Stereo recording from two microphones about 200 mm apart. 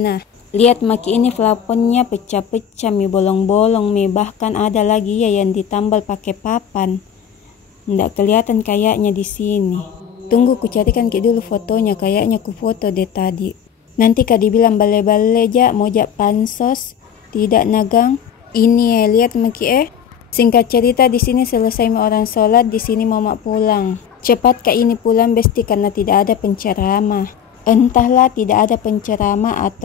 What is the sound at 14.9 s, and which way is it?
A woman's voice, 45° left (ahead or behind).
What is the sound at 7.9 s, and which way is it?
A woman's voice, 40° left (ahead or behind).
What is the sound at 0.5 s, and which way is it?
A woman's voice, 30° left (ahead or behind).